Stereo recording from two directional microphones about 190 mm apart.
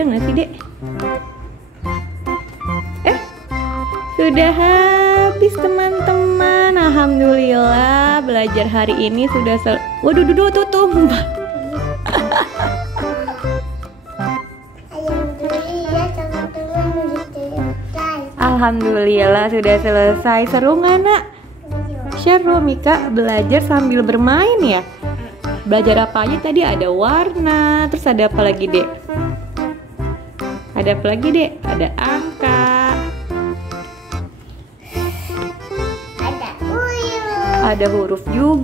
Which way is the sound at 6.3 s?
45° right (ahead or behind).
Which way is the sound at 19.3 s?
10° right (ahead or behind).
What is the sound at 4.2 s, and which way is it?
Speech, 35° right (ahead or behind).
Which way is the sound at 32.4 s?
40° right (ahead or behind).